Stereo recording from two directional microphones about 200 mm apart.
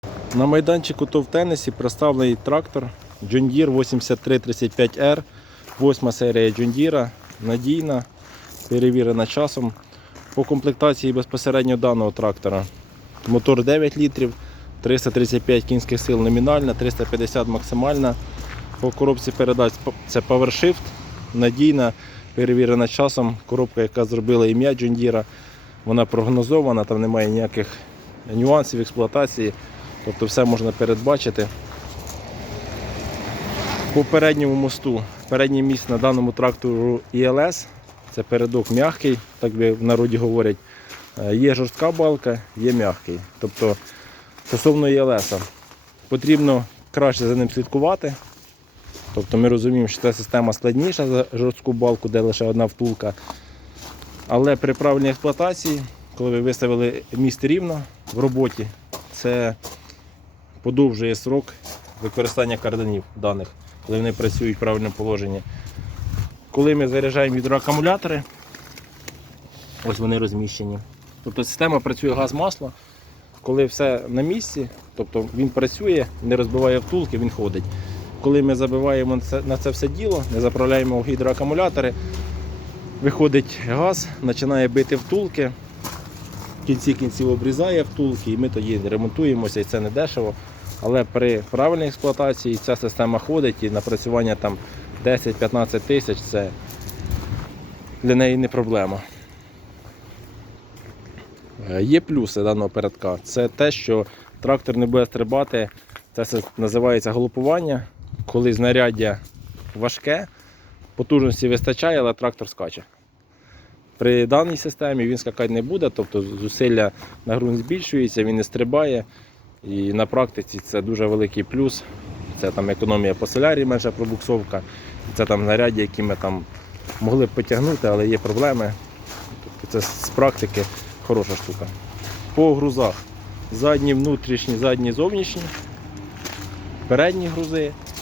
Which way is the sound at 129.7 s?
15° left (ahead or behind).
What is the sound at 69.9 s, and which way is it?
Speech, 15° right (ahead or behind).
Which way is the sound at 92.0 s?
Centre (ahead or behind).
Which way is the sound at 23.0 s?
5° left (ahead or behind).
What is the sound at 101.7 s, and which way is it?
Speech, 5° right (ahead or behind).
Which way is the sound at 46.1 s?
5° left (ahead or behind).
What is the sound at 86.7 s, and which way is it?
Speech, centre (ahead or behind).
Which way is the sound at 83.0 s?
5° left (ahead or behind).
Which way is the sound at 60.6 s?
5° right (ahead or behind).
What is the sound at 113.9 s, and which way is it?
Speech, 10° left (ahead or behind).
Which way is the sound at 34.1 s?
Centre (ahead or behind).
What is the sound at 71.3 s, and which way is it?
Speech, 5° right (ahead or behind).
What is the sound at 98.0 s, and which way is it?
Speech, 5° left (ahead or behind).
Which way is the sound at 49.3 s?
Centre (ahead or behind).